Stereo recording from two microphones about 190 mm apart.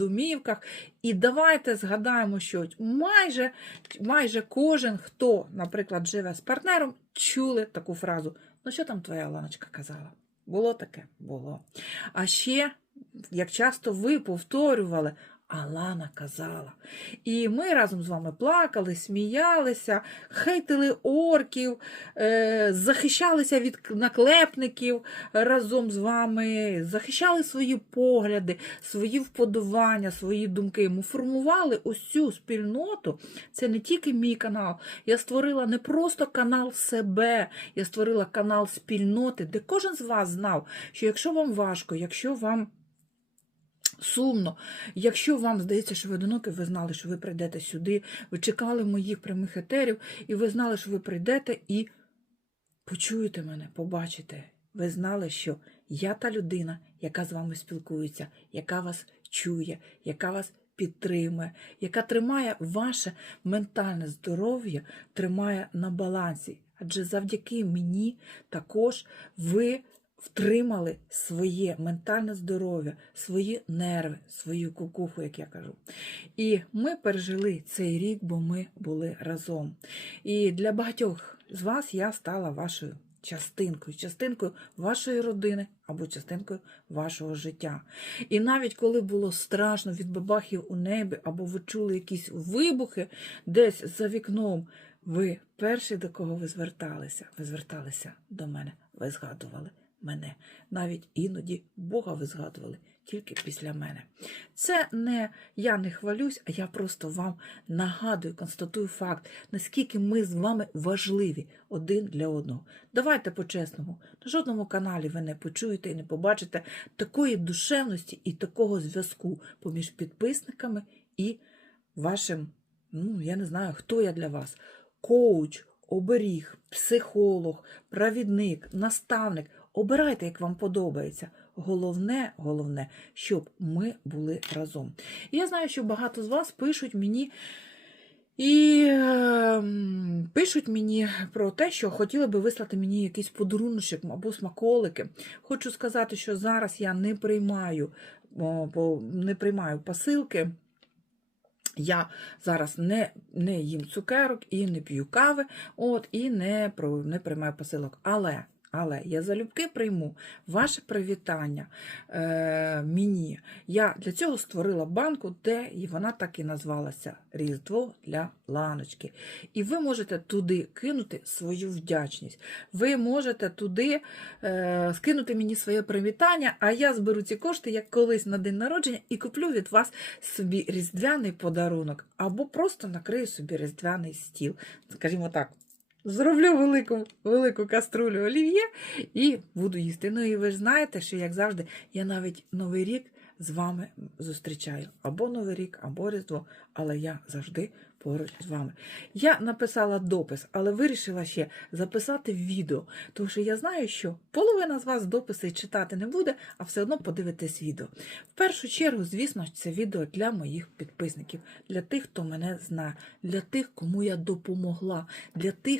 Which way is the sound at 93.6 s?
25° left (ahead or behind).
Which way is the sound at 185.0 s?
20° left (ahead or behind).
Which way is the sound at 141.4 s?
30° left (ahead or behind).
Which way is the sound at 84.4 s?
30° left (ahead or behind).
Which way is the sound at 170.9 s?
15° left (ahead or behind).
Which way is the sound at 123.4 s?
30° left (ahead or behind).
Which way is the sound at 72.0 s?
30° left (ahead or behind).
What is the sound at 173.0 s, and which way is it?
Speech, 20° left (ahead or behind).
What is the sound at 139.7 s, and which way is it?
Speech, 40° left (ahead or behind).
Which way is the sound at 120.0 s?
20° left (ahead or behind).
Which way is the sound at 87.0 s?
25° left (ahead or behind).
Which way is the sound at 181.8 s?
25° left (ahead or behind).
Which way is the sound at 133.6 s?
25° left (ahead or behind).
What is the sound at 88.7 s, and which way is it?
Speech, 35° left (ahead or behind).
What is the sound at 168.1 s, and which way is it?
Speech, 25° left (ahead or behind).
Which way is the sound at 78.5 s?
35° left (ahead or behind).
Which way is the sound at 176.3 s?
25° left (ahead or behind).